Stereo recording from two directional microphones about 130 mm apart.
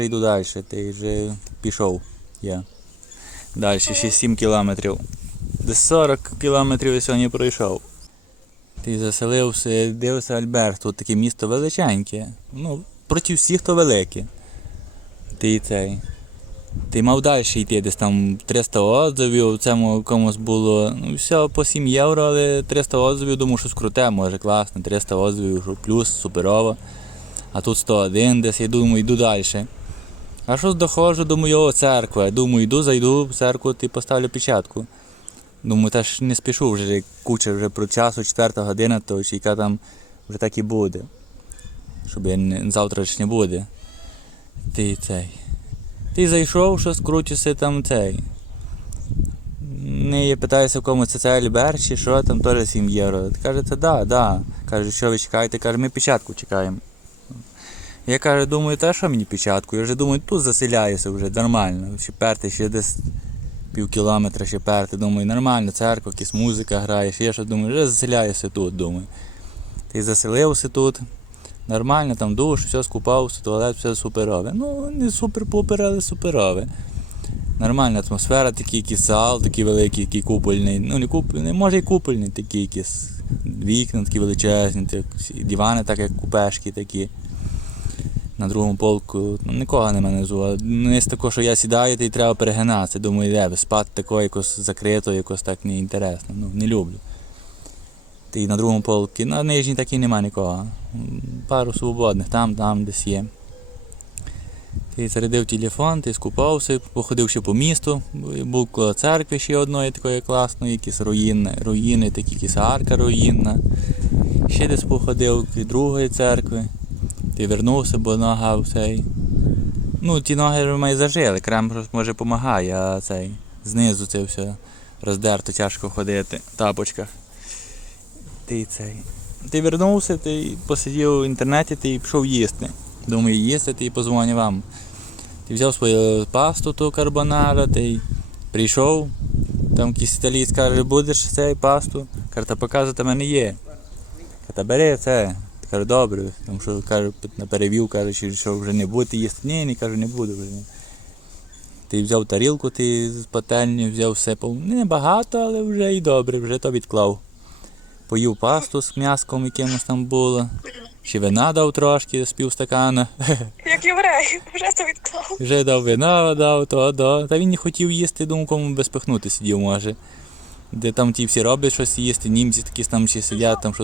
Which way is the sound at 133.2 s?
25° right (ahead or behind).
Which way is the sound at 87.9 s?
40° right (ahead or behind).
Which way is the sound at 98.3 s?
30° right (ahead or behind).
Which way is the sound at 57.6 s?
10° right (ahead or behind).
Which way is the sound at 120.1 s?
40° right (ahead or behind).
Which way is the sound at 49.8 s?
50° right (ahead or behind).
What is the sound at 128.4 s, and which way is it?
Speech, 10° right (ahead or behind).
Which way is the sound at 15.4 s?
45° right (ahead or behind).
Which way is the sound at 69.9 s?
25° right (ahead or behind).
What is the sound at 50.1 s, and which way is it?
Speech, 30° right (ahead or behind).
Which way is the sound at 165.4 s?
40° right (ahead or behind).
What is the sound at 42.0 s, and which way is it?
Speech, 35° right (ahead or behind).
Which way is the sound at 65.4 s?
30° right (ahead or behind).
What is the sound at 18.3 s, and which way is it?
Speech, 45° right (ahead or behind).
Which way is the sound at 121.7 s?
5° left (ahead or behind).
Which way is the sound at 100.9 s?
60° right (ahead or behind).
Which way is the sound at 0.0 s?
30° right (ahead or behind).